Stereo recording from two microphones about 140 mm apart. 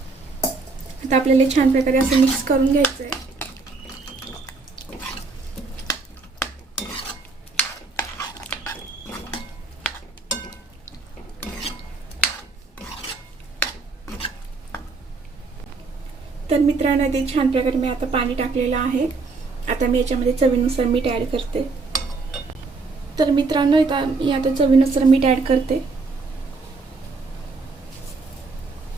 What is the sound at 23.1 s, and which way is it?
A woman's voice, 30° right (ahead or behind).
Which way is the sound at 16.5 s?
50° right (ahead or behind).